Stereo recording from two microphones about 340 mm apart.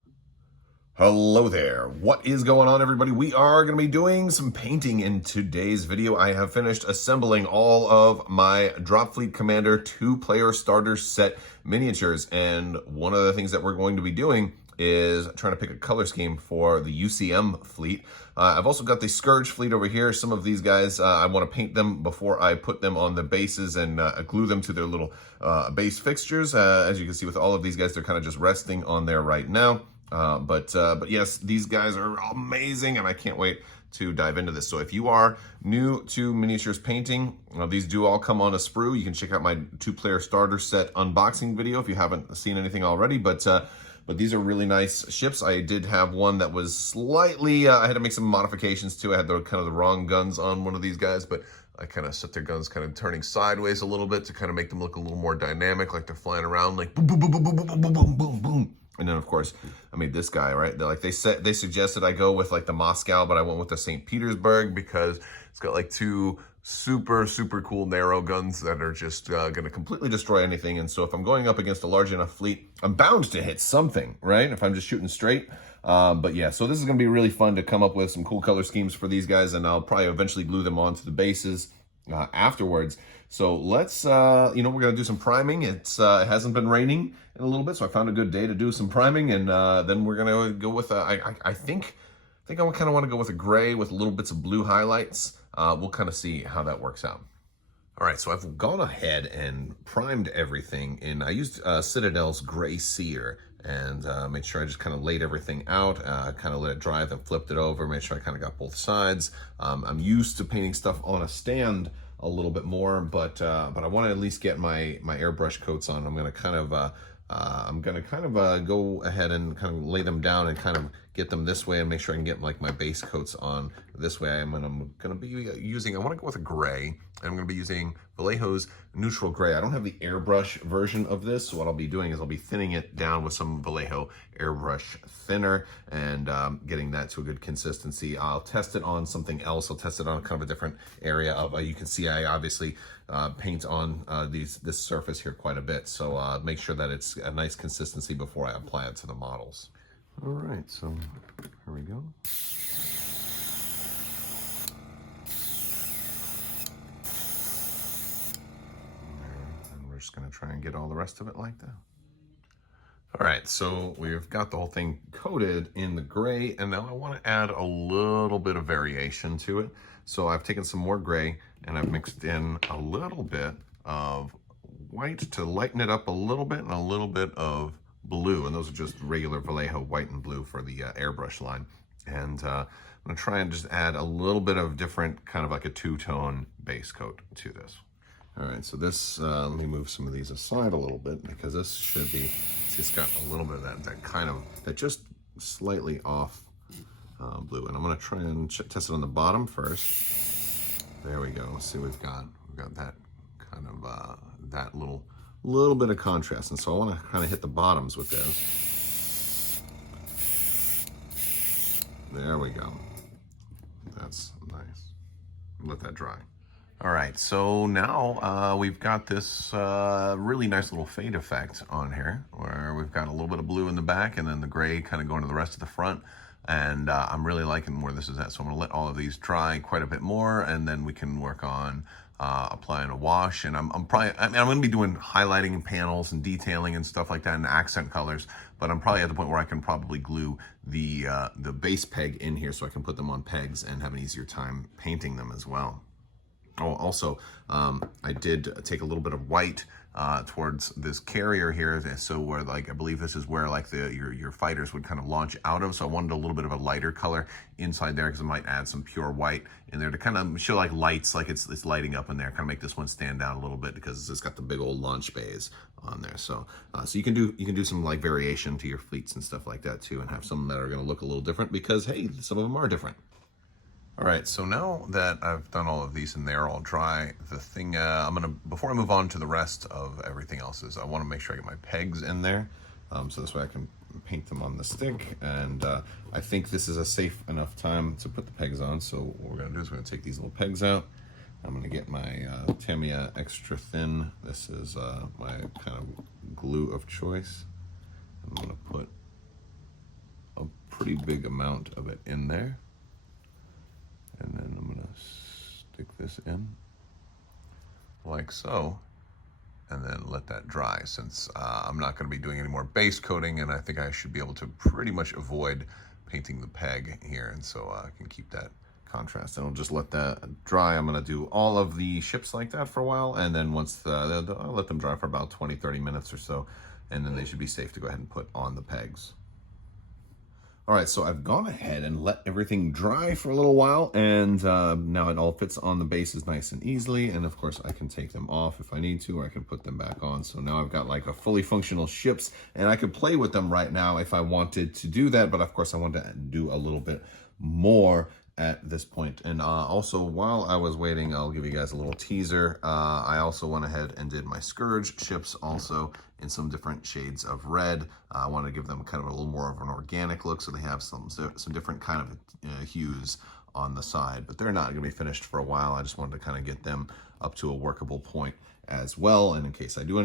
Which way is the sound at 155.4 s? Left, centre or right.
Centre.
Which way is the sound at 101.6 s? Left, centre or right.
Centre.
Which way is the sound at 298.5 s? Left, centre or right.
Right.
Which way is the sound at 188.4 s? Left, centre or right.
Centre.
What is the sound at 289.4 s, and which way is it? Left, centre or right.
Speech, centre.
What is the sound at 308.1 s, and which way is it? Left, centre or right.
Speech, centre.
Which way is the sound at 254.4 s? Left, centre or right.
Centre.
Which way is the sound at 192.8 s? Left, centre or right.
Centre.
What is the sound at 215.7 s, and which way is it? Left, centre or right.
Speech, centre.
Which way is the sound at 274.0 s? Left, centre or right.
Centre.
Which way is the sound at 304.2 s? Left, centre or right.
Right.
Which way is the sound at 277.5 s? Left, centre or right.
Centre.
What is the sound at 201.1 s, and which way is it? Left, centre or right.
Speech, centre.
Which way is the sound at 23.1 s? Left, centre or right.
Centre.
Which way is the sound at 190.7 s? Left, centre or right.
Right.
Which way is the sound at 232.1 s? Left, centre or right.
Centre.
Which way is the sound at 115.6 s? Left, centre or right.
Right.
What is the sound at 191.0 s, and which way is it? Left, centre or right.
Speech, right.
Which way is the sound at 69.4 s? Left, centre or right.
Centre.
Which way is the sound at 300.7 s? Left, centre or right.
Right.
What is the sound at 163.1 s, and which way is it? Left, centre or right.
Speech, centre.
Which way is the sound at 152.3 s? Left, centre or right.
Centre.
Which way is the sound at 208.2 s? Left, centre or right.
Centre.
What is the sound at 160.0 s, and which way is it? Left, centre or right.
Speech, centre.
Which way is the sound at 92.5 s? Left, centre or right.
Centre.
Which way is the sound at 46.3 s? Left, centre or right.
Centre.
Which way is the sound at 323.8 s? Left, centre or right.
Centre.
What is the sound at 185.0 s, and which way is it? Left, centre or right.
Speech, centre.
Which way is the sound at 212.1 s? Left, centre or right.
Centre.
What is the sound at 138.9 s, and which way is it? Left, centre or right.
Speech, centre.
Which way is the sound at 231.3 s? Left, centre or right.
Centre.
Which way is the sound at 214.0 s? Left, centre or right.
Centre.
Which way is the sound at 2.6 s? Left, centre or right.
Centre.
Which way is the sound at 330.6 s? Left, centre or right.
Centre.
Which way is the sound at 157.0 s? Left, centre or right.
Centre.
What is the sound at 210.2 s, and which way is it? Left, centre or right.
Spray, centre.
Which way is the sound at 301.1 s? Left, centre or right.
Right.